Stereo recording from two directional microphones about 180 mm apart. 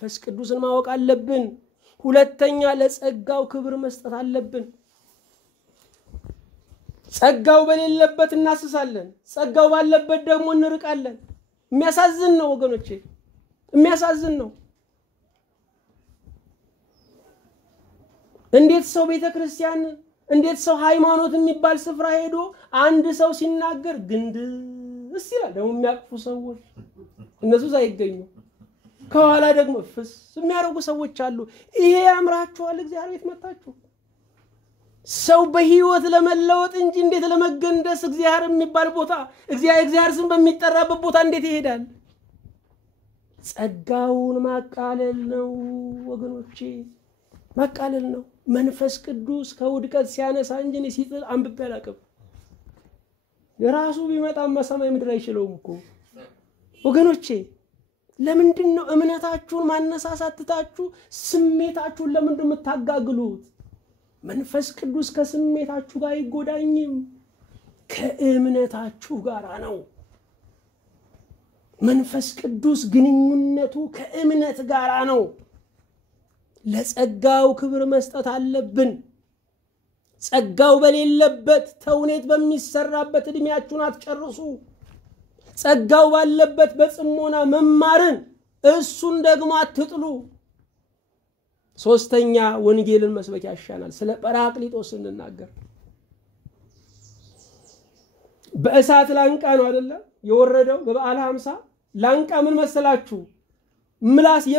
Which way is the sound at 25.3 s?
30° left (ahead or behind).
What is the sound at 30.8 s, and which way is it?
Speech, 10° left (ahead or behind).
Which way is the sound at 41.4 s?
20° left (ahead or behind).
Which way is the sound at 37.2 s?
40° left (ahead or behind).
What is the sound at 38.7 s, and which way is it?
Speech, 20° left (ahead or behind).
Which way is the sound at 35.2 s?
10° left (ahead or behind).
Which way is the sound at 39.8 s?
25° left (ahead or behind).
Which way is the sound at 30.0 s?
25° left (ahead or behind).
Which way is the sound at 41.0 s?
5° left (ahead or behind).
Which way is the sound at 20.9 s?
40° left (ahead or behind).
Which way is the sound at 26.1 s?
40° left (ahead or behind).